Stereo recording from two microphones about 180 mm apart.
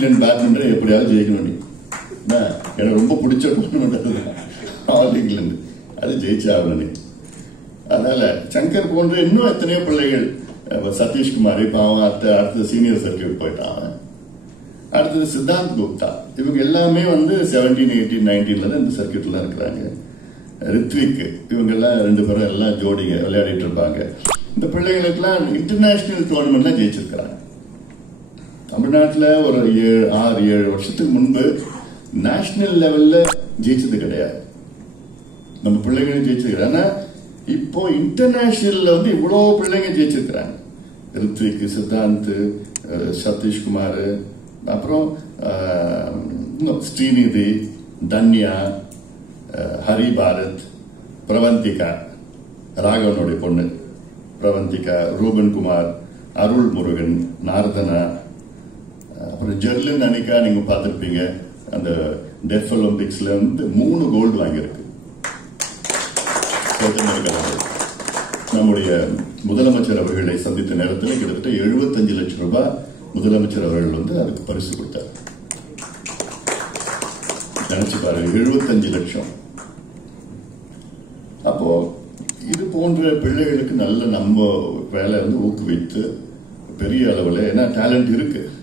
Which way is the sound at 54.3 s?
55° left (ahead or behind).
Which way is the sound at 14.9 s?
55° left (ahead or behind).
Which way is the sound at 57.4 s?
55° left (ahead or behind).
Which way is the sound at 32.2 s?
55° left (ahead or behind).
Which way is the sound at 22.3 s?
55° left (ahead or behind).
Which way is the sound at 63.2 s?
55° left (ahead or behind).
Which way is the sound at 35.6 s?
50° left (ahead or behind).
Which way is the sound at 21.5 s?
55° left (ahead or behind).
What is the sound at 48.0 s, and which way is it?
A man's voice, 55° left (ahead or behind).